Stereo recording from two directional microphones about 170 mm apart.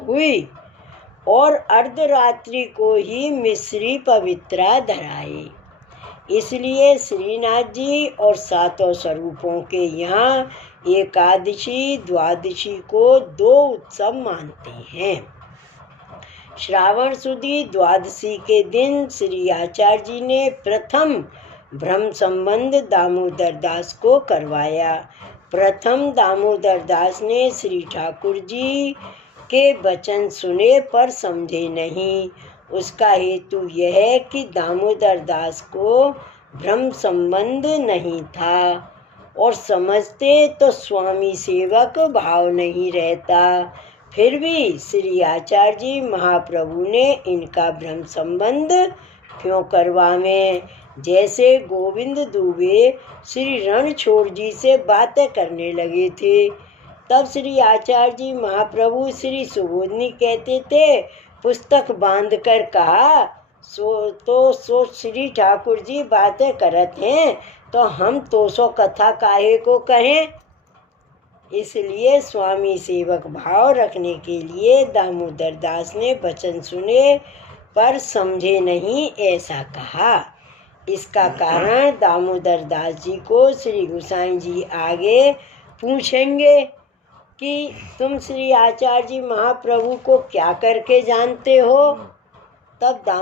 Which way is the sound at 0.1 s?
40° left (ahead or behind).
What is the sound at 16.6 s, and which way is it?
Speech, 40° left (ahead or behind).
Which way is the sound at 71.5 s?
40° left (ahead or behind).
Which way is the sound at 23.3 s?
40° left (ahead or behind).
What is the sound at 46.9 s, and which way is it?
Speech, 40° left (ahead or behind).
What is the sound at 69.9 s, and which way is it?
Speech, 35° left (ahead or behind).